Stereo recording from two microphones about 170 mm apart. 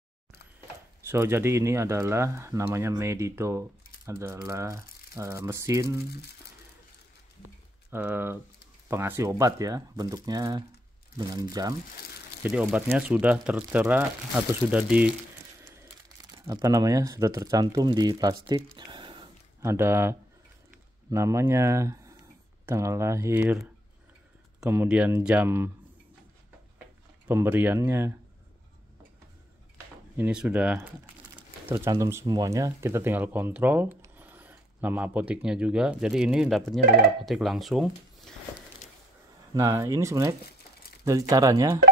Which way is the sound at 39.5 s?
15° right (ahead or behind).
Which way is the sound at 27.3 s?
15° right (ahead or behind).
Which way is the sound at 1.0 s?
15° right (ahead or behind).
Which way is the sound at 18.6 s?
35° right (ahead or behind).